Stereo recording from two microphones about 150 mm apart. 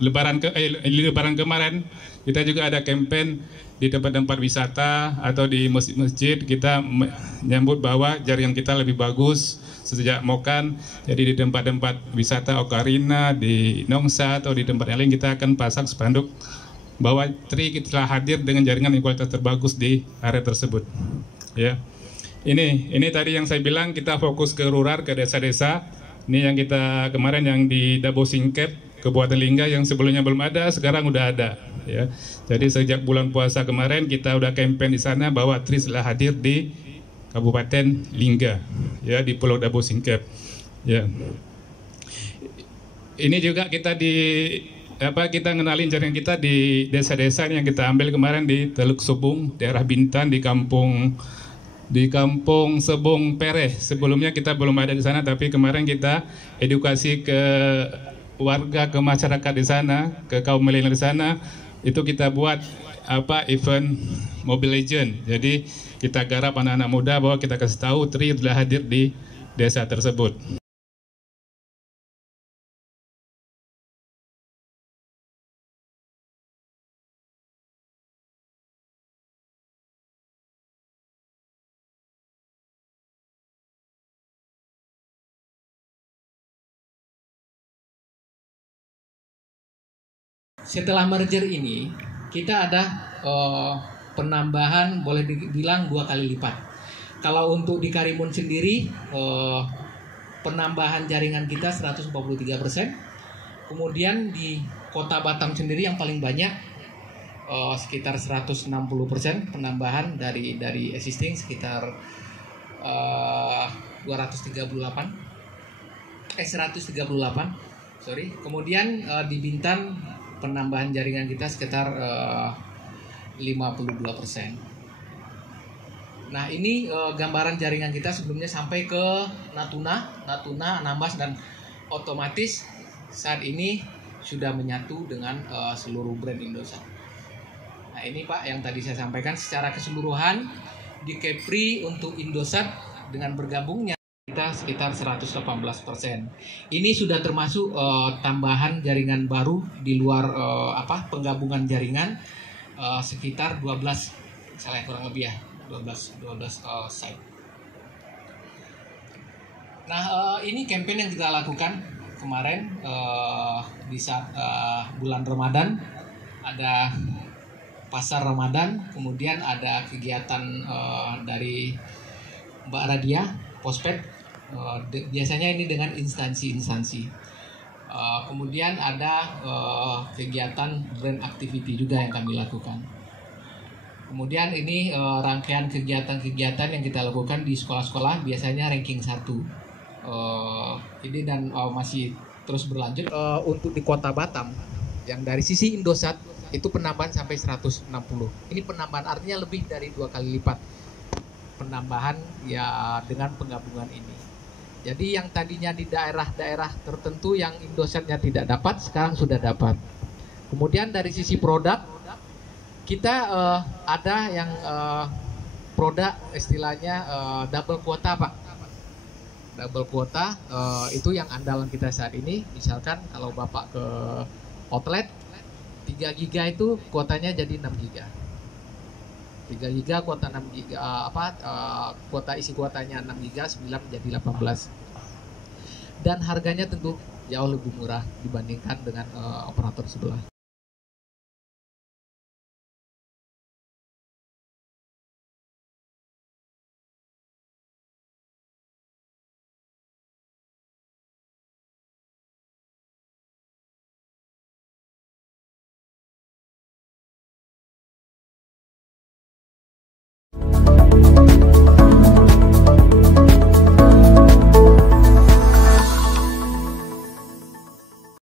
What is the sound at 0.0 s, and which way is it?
Speech, centre (ahead or behind).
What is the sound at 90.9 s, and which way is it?
Speech, 15° right (ahead or behind).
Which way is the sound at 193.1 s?
5° right (ahead or behind).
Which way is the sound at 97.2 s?
55° right (ahead or behind).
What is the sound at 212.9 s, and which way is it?
A man's voice, 5° right (ahead or behind).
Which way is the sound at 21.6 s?
5° right (ahead or behind).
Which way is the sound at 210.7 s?
5° right (ahead or behind).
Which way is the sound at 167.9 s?
45° right (ahead or behind).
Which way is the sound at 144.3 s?
55° right (ahead or behind).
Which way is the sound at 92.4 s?
40° right (ahead or behind).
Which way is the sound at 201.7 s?
Centre (ahead or behind).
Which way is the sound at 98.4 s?
15° right (ahead or behind).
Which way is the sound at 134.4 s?
60° right (ahead or behind).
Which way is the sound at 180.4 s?
55° right (ahead or behind).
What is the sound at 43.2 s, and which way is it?
Mantra, 5° right (ahead or behind).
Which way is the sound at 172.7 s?
45° right (ahead or behind).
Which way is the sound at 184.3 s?
50° right (ahead or behind).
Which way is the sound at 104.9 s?
55° right (ahead or behind).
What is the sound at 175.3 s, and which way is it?
Speech, 45° right (ahead or behind).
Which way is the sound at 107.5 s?
60° right (ahead or behind).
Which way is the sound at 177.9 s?
45° right (ahead or behind).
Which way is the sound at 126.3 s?
60° right (ahead or behind).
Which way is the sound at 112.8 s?
60° right (ahead or behind).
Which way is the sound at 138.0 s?
55° right (ahead or behind).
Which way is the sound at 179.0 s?
45° right (ahead or behind).